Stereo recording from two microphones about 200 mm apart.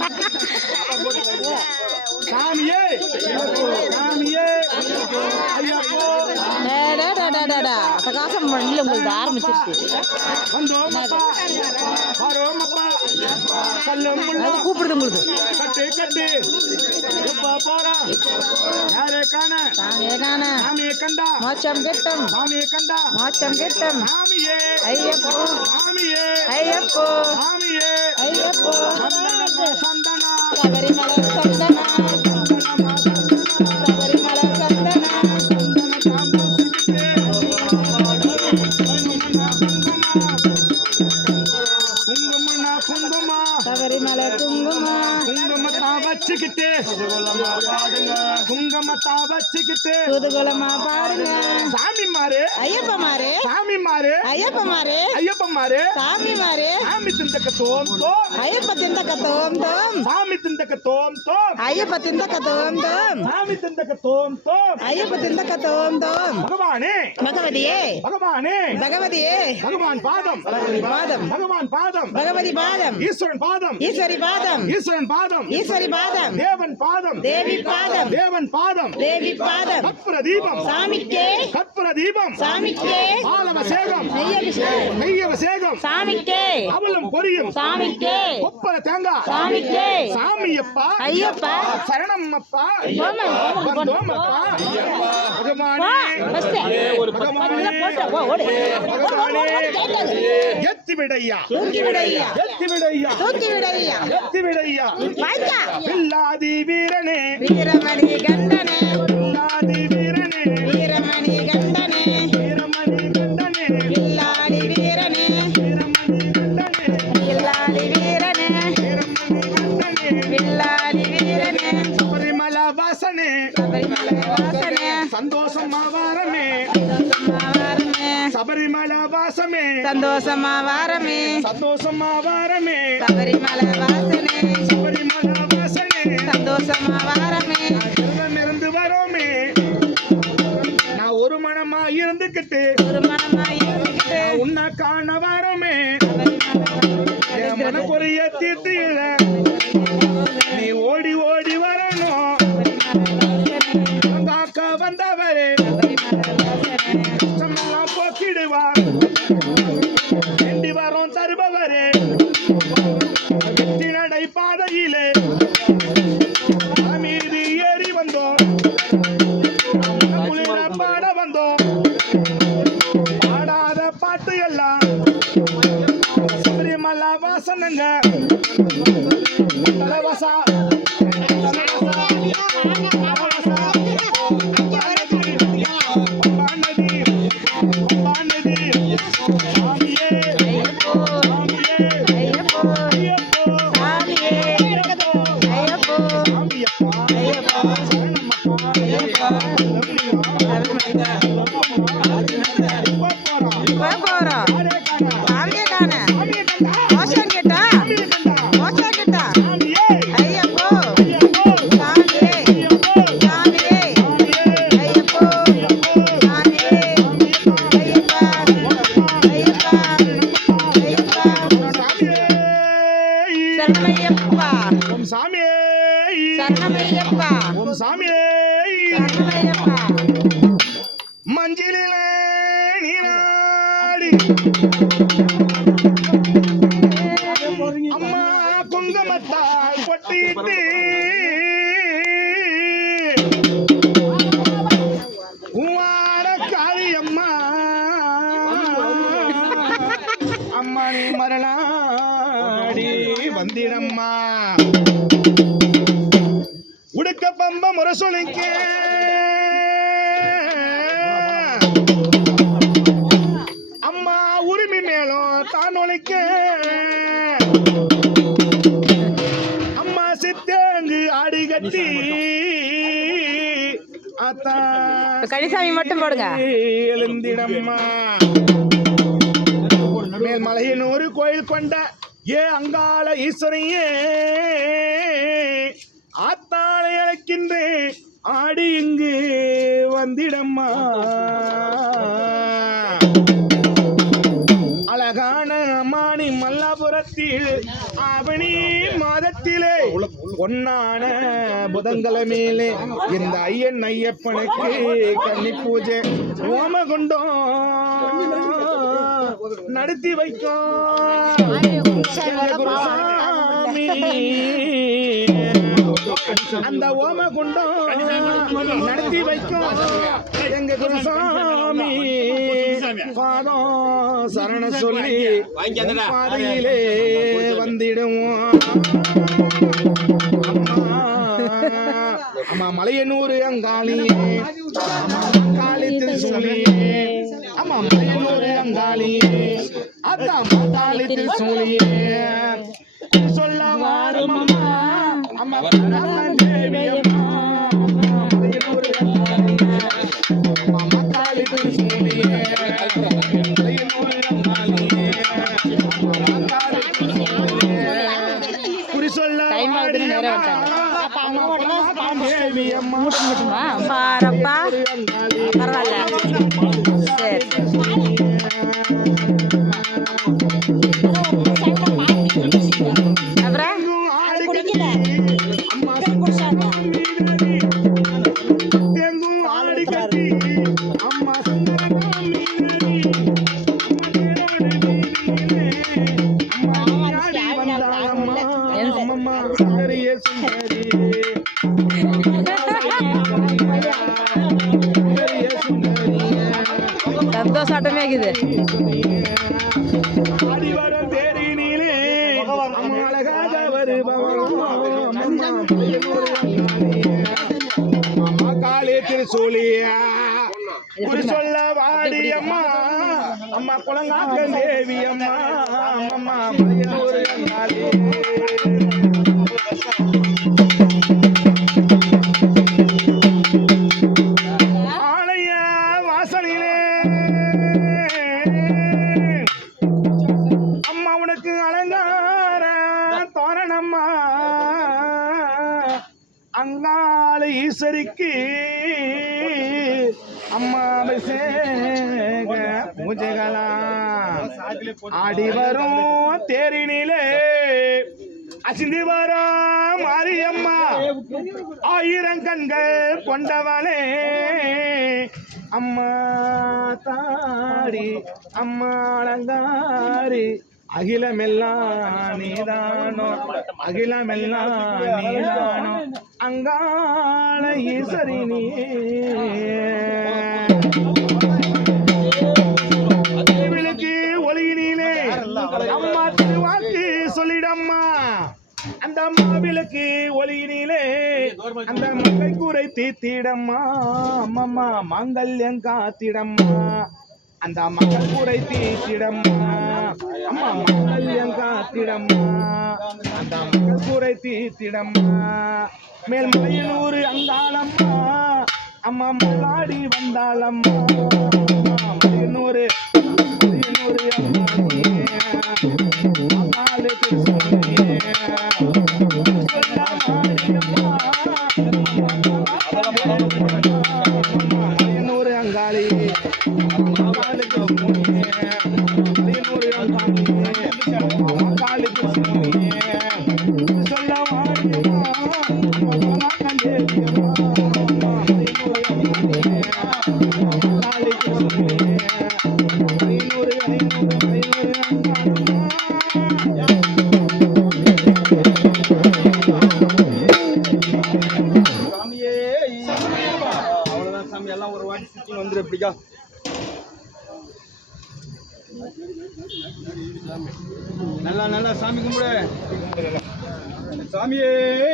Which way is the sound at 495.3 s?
45° right (ahead or behind).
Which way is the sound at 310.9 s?
50° right (ahead or behind).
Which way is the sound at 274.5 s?
45° right (ahead or behind).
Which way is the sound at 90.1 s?
50° right (ahead or behind).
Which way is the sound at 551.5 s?
55° left (ahead or behind).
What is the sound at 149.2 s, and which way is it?
Music, 40° right (ahead or behind).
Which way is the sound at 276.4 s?
45° right (ahead or behind).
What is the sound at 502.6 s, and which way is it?
Music, 40° right (ahead or behind).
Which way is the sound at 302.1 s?
45° right (ahead or behind).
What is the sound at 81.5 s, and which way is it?
A woman's voice, 50° right (ahead or behind).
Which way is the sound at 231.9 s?
45° right (ahead or behind).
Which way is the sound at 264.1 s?
45° right (ahead or behind).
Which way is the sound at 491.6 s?
45° right (ahead or behind).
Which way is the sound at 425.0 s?
50° right (ahead or behind).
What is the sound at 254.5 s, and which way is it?
Cowbell, 35° right (ahead or behind).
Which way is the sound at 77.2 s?
40° left (ahead or behind).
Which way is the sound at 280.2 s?
45° right (ahead or behind).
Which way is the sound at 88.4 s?
45° right (ahead or behind).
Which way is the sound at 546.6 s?
40° left (ahead or behind).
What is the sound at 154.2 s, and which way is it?
Music, 55° right (ahead or behind).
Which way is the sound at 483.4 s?
45° right (ahead or behind).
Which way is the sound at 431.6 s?
50° right (ahead or behind).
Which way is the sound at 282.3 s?
45° right (ahead or behind).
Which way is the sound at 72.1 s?
35° left (ahead or behind).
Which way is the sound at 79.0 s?
35° left (ahead or behind).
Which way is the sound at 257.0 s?
45° right (ahead or behind).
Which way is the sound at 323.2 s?
50° right (ahead or behind).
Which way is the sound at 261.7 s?
30° right (ahead or behind).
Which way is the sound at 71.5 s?
50° right (ahead or behind).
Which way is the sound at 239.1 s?
40° right (ahead or behind).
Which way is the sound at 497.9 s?
35° right (ahead or behind).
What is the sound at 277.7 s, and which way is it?
A man's voice, 45° right (ahead or behind).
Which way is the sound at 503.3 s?
25° right (ahead or behind).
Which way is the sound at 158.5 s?
50° right (ahead or behind).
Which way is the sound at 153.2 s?
40° right (ahead or behind).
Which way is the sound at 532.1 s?
30° right (ahead or behind).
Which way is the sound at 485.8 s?
40° right (ahead or behind).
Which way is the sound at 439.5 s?
45° right (ahead or behind).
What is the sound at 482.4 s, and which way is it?
Speech, 45° right (ahead or behind).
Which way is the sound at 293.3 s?
25° right (ahead or behind).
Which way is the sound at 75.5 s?
40° left (ahead or behind).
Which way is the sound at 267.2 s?
45° right (ahead or behind).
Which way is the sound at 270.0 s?
45° right (ahead or behind).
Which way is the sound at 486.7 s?
45° right (ahead or behind).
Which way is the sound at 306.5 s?
50° right (ahead or behind).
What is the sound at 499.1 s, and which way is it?
Speech, 40° right (ahead or behind).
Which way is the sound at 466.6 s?
50° right (ahead or behind).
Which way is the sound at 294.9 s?
50° right (ahead or behind).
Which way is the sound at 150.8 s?
55° right (ahead or behind).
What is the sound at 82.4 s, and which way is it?
A woman's voice, 35° left (ahead or behind).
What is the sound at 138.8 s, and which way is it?
Music, 55° right (ahead or behind).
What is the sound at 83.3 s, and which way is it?
A woman's voice, 50° right (ahead or behind).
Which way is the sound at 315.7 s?
30° right (ahead or behind).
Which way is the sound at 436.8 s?
50° right (ahead or behind).